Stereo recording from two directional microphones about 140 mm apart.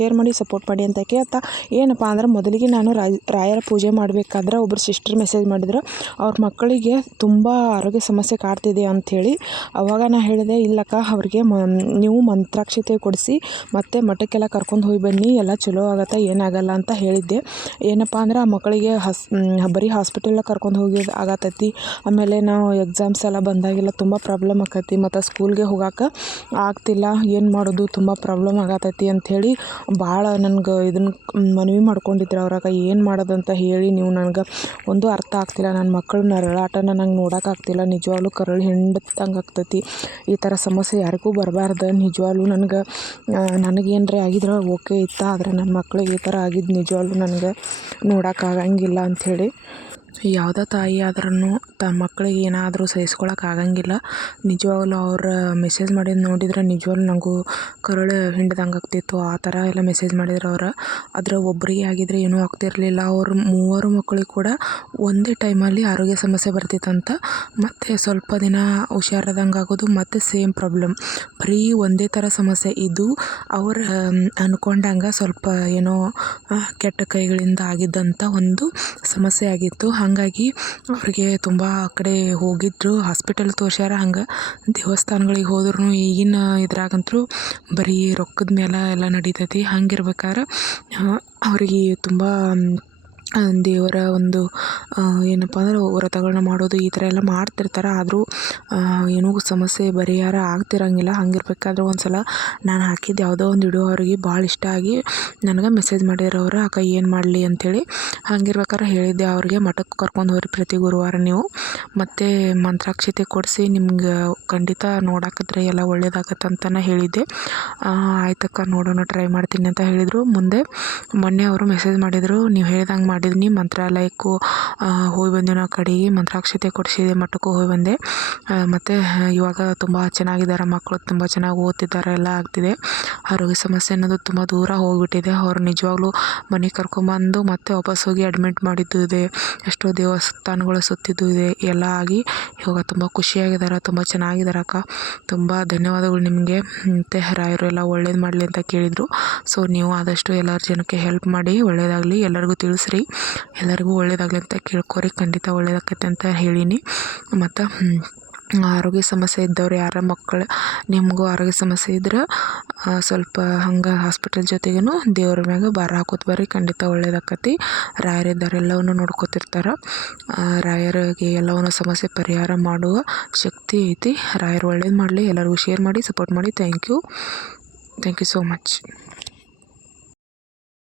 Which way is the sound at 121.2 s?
40° right (ahead or behind).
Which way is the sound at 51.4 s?
10° right (ahead or behind).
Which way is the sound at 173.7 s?
60° right (ahead or behind).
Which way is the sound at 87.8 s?
45° right (ahead or behind).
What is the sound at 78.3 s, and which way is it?
Speech, 30° right (ahead or behind).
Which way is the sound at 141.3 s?
35° right (ahead or behind).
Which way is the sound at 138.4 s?
35° right (ahead or behind).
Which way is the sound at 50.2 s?
30° right (ahead or behind).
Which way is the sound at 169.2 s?
60° right (ahead or behind).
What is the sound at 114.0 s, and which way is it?
Speech, 45° right (ahead or behind).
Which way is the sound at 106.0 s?
35° right (ahead or behind).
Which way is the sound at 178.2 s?
25° right (ahead or behind).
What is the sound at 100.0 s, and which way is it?
Speech, 35° right (ahead or behind).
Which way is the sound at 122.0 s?
30° right (ahead or behind).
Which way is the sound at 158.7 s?
50° right (ahead or behind).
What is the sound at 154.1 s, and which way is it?
Speech, 50° right (ahead or behind).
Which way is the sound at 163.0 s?
50° right (ahead or behind).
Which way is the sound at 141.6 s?
50° right (ahead or behind).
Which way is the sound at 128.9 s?
50° right (ahead or behind).